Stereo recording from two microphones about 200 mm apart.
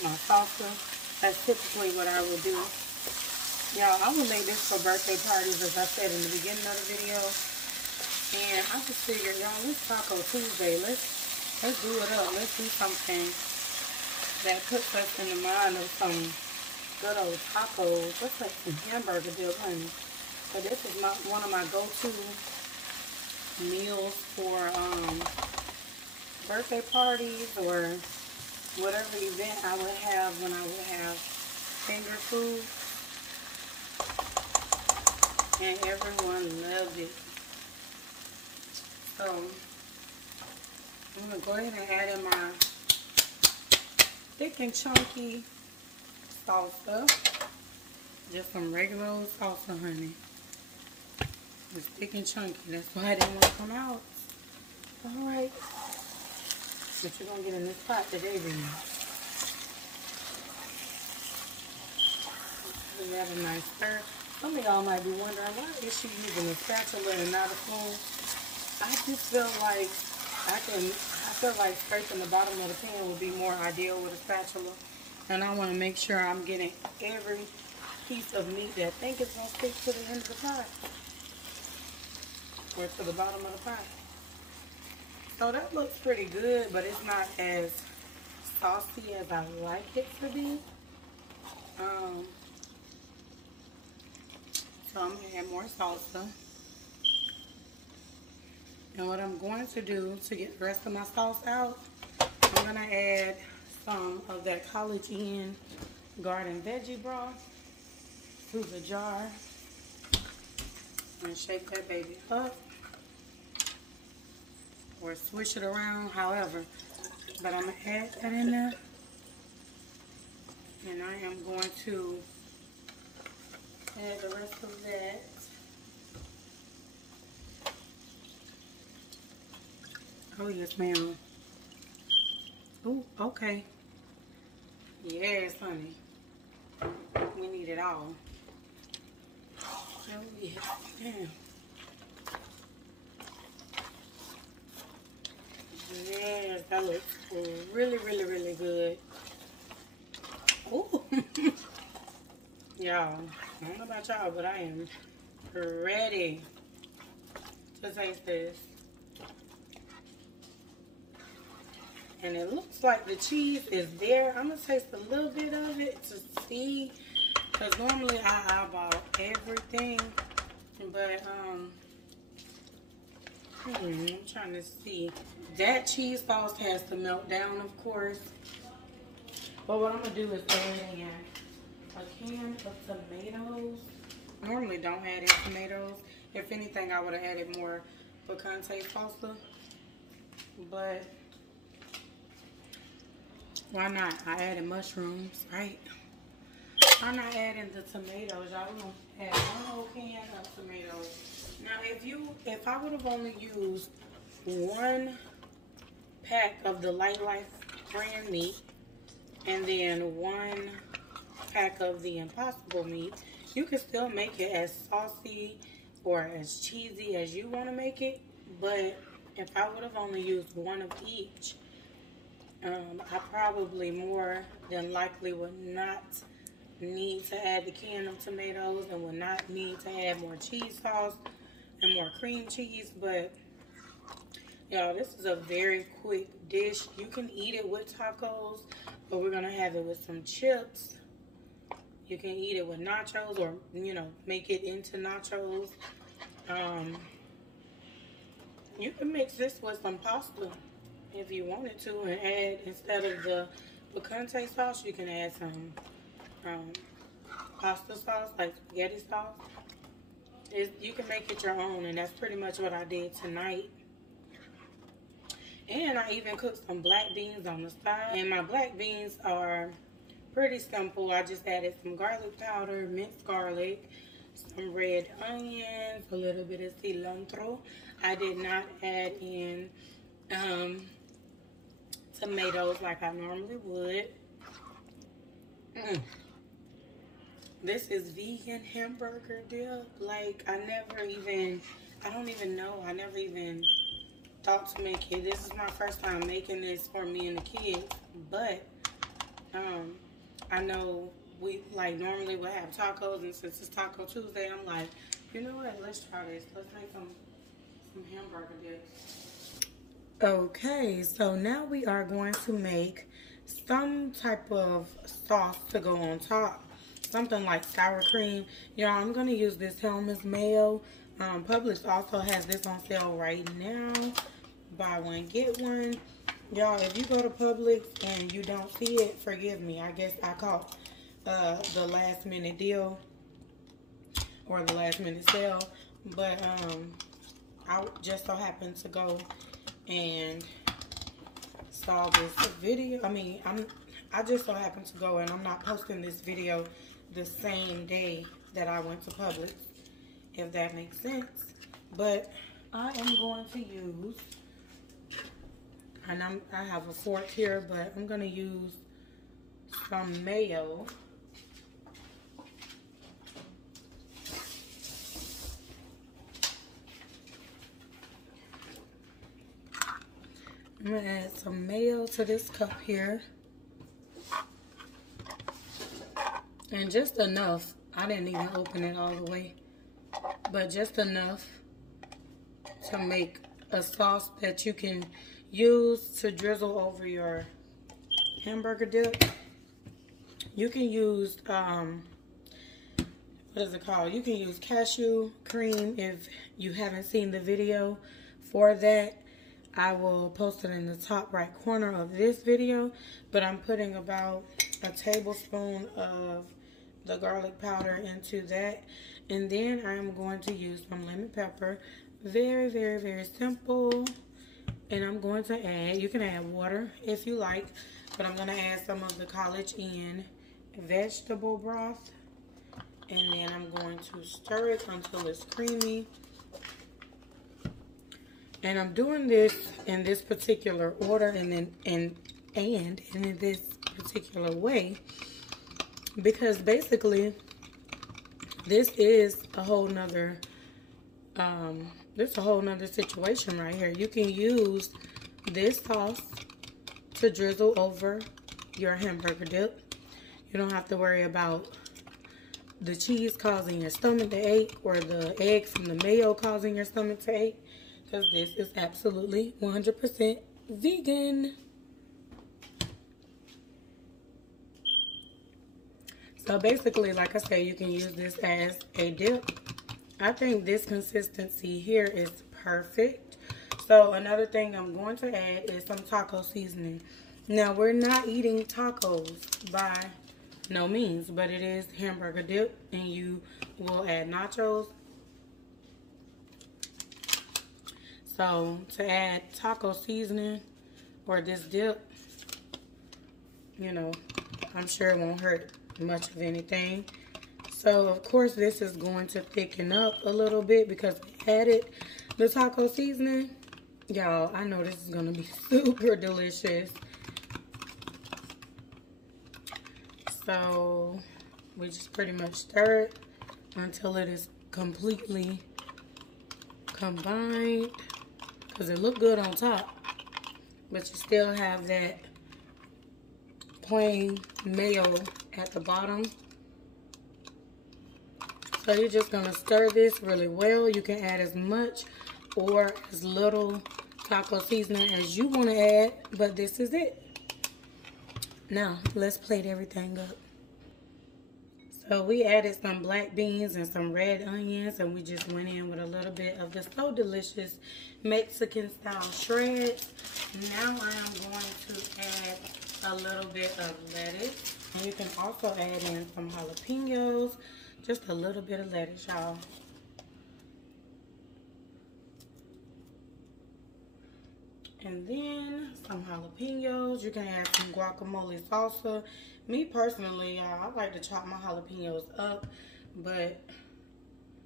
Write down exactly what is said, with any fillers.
my salsa. That's typically what I will do. Y'all, I will make this for birthday parties, as I said in the beginning of the video. And I just figured, y'all, it's Taco Tuesday. Let's let's do it up. Let's do something that puts us in the mind of some good old tacos. Let's make some hamburger dip, honey. So this is my one of my go-to meals for um, birthday parties or whatever event I would have when I would have finger food. And everyone loved it. So I'm going to go ahead and add in my thick and chunky salsa. Just some regular old salsa, honey. It's thick and chunky. That's why I didn't want to come out. Alright. But you're going to get in this pot today, baby. We have a nice stir. Some of y'all might be wondering, why is she using a spatula and not a spoon? I just feel like I can, I feel like scraping the bottom of the pan would be more ideal with a spatula. And I want to make sure I'm getting every piece of meat that I think is going to stick to the end of the pot. Or to the bottom of the pot. So that looks pretty good, but it's not as saucy as I like it to be. Um, so I'm going to add more salsa. And what I'm going to do to get the rest of my sauce out, I'm going to add some of that College Inn garden veggie broth to the jar. And shake that baby up. Or swish it around, however. But I'm going to add that in there. And I am going to add the rest of that. Oh, yes, ma'am. Oh, okay. Yes, honey. We need it all. Oh, yes, ma'am. Yes, that looks really, really, really good. Ooh. Y'all, I don't know about y'all, but I am ready to taste this. And it looks like the cheese is there. I'm going to taste a little bit of it to see. Because normally I eyeball everything. But, um, hmm, I'm trying to see. That cheese sauce has to melt down, of course. But what I'm going to do is add in a can of tomatoes. I normally don't add in tomatoes. If anything, I would have added more picante salsa. But why not? I added mushrooms, right? I'm not adding the tomatoes. Y'all gonna add one whole can of tomatoes. Now, if you, if I would have only used one pack of the Light Life brand meat and then one pack of the Impossible meat, you can still make it as saucy or as cheesy as you want to make it. But if I would have only used one of each, um, I probably more than likely would not need to add the can of tomatoes and would not need to add more cheese sauce and more cream cheese. But y'all, this is a very quick dish. You can eat it with tacos, but we're gonna have it with some chips. You can eat it with nachos, or you know, make it into nachos. Um, you can mix this with some pasta if you wanted to, and add, instead of the picante sauce, you can add some Um, pasta sauce, like spaghetti sauce. It, you can make it your own, and that's pretty much what I did tonight. And I even cooked some black beans on the side. And my black beans are pretty simple. I just added some garlic powder, minced garlic, some red onions, a little bit of cilantro. I did not add in um, tomatoes like I normally would. Mm. This is vegan hamburger dip. Like, I never even, I don't even know. I never even thought to make it. This is my first time making this for me and the kids. But, um, I know we, like, normally we'll have tacos, and since it's Taco Tuesday, I'm like, you know what, let's try this. Let's make some, some hamburger dips. Okay, so now we are going to make some type of sauce to go on top. Something like sour cream. Y'all, I'm going to use this Hellmann's mayo. Um, Publix also has this on sale right now. Buy one, get one. Y'all, if you go to Publix and you don't see it, forgive me. I guess I caught uh, the last minute deal or the last minute sale. But um, I just so happened to go and saw this video. I mean, I'm, I just so happened to go, and I'm not posting this video the same day that I went to Publix, if that makes sense. But I am going to use, and I'm, I have a fork here, but I'm going to use some mayo. I'm going to add some mayo to this cup here. And just enough. I didn't even open it all the way. But just enough to make a sauce that you can use to drizzle over your hamburger dip. You can use, um, what is it called? You can use cashew cream if you haven't seen the video for that. I will post it in the top right corner of this video. But I'm putting about a tablespoon of the garlic powder into that, and then I'm going to use some lemon pepper. Very, very, very simple. And I'm going to add, you can add water if you like, but I'm going to add some of the College Inn vegetable broth, and then I'm going to stir it until it's creamy. And I'm doing this in this particular order and then and and in this particular way, because basically this is a whole nother um this is a whole nother situation right here. You can use this sauce to drizzle over your hamburger dip. You don't have to worry about the cheese causing your stomach to ache or the egg from the mayo causing your stomach to ache, because this is absolutely one hundred percent vegan. So basically, like I say, you can use this as a dip. I think this consistency here is perfect. So another thing I'm going to add is some taco seasoning. Now, we're not eating tacos by no means, but it is hamburger dip, and you will add nachos. So to add taco seasoning or this dip, you know, I'm sure it won't hurt much of anything. So of course this is going to thicken up a little bit because we added the taco seasoning. Y'all, I know this is gonna be super delicious. So we just pretty much stir it until it is completely combined, because it looked good on top, but you still have that plain mayo at the bottom. So you're just gonna stir this really well. You can add as much or as little taco seasoning as you want to add, but this is it. Now let's plate everything up. So we added some black beans and some red onions, and we just went in with a little bit of the so delicious Mexican style shreds. Now I am going to add a little bit of lettuce, and you can also add in some jalapenos. Just a little bit of lettuce, y'all. And then some jalapenos. You can add some guacamole salsa. Me personally, y'all, I like to chop my jalapenos up, but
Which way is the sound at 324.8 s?
65° left (ahead or behind).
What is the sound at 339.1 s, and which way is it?
Typing, 30° left (ahead or behind).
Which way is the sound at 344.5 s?
60° left (ahead or behind).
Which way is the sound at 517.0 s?
55° left (ahead or behind).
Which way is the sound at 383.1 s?
50° left (ahead or behind).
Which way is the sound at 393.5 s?
65° left (ahead or behind).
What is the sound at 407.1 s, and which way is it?
Speech, 65° left (ahead or behind).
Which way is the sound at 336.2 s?
65° left (ahead or behind).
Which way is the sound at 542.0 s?
50° left (ahead or behind).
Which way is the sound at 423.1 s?
65° left (ahead or behind).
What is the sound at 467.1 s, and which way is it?
Speech, 55° left (ahead or behind).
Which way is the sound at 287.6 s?
55° right (ahead or behind).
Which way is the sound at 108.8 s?
15° right (ahead or behind).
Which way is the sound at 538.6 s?
55° left (ahead or behind).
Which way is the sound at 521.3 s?
55° left (ahead or behind).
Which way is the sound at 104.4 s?
30° right (ahead or behind).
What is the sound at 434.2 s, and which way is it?
Speech, 55° left (ahead or behind).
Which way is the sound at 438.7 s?
60° left (ahead or behind).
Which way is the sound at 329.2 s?
65° left (ahead or behind).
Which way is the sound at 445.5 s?
55° left (ahead or behind).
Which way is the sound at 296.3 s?
55° right (ahead or behind).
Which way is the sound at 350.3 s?
60° left (ahead or behind).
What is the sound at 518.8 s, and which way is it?
Speech, 60° left (ahead or behind).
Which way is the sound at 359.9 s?
65° left (ahead or behind).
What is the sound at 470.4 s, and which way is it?
Speech, 60° left (ahead or behind).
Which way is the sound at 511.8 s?
60° left (ahead or behind).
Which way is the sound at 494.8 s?
55° left (ahead or behind).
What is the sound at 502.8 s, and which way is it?
Speech, 55° left (ahead or behind).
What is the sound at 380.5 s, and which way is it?
Speech, 50° left (ahead or behind).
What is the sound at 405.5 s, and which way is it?
A woman's voice, 60° left (ahead or behind).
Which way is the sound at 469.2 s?
Centre (ahead or behind).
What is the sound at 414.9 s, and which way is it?
Speech, 60° left (ahead or behind).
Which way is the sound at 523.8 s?
45° left (ahead or behind).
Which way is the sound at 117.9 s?
55° right (ahead or behind).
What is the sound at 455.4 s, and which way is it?
Speech, 60° left (ahead or behind).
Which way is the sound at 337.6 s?
60° left (ahead or behind).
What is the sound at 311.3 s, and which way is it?
A woman's voice, 55° left (ahead or behind).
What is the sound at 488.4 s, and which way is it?
Speech, 65° left (ahead or behind).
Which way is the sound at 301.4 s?
55° right (ahead or behind).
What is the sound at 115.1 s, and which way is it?
Speech, 55° right (ahead or behind).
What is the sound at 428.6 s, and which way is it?
Speech, 60° left (ahead or behind).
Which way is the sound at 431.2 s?
55° left (ahead or behind).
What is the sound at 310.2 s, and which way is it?
A woman's voice, 55° left (ahead or behind).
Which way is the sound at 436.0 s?
55° left (ahead or behind).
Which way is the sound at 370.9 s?
55° left (ahead or behind).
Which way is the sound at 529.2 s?
55° left (ahead or behind).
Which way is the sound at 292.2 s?
55° right (ahead or behind).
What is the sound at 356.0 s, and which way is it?
Speech, 65° left (ahead or behind).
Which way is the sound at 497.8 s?
55° left (ahead or behind).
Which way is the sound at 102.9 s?
60° right (ahead or behind).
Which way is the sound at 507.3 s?
Centre (ahead or behind).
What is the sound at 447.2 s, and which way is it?
Speech, 55° left (ahead or behind).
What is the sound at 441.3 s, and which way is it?
Speech, 60° left (ahead or behind).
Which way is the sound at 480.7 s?
60° left (ahead or behind).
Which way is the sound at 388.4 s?
65° left (ahead or behind).